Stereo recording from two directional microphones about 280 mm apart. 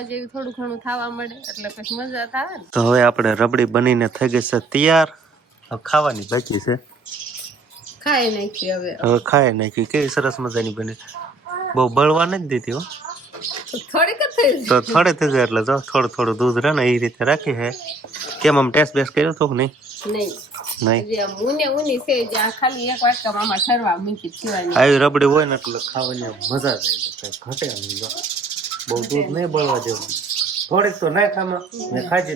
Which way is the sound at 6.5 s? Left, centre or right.
Centre.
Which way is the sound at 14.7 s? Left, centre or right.
Centre.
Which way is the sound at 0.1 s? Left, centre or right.
Centre.